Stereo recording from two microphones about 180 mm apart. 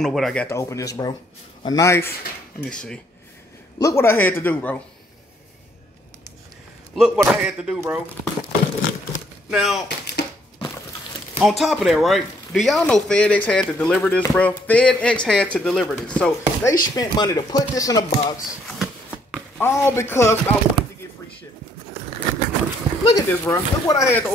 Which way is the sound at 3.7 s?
15° left (ahead or behind).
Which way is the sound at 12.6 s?
Centre (ahead or behind).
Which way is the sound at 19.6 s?
15° left (ahead or behind).